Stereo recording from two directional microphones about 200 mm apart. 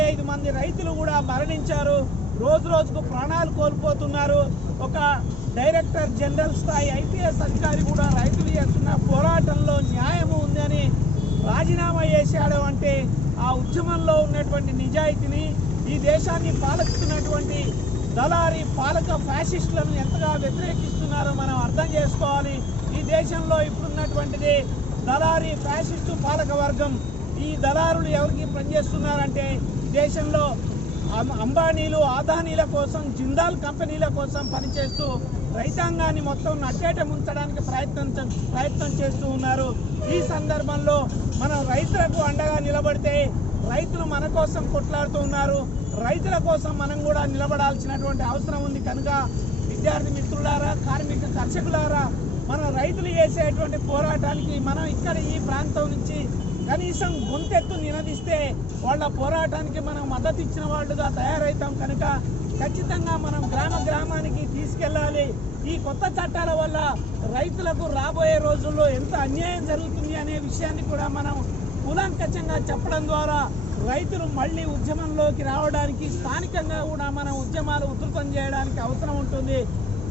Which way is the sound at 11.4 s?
25° right (ahead or behind).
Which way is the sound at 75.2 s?
25° right (ahead or behind).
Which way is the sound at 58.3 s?
30° right (ahead or behind).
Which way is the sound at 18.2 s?
25° right (ahead or behind).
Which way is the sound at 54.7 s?
30° right (ahead or behind).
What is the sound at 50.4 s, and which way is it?
Speech, 25° right (ahead or behind).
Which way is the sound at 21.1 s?
30° right (ahead or behind).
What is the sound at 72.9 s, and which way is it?
Speech, 25° right (ahead or behind).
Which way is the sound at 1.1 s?
30° right (ahead or behind).